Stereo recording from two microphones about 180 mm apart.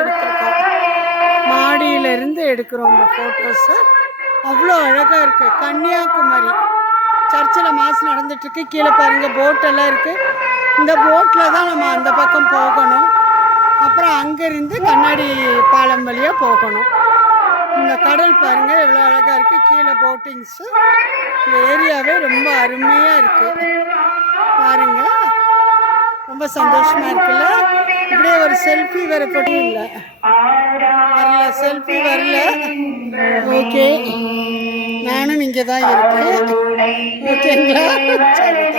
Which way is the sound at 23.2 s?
65° right (ahead or behind).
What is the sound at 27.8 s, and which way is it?
Music, 45° right (ahead or behind).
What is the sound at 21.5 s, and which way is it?
Speech, centre (ahead or behind).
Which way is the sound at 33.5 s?
35° right (ahead or behind).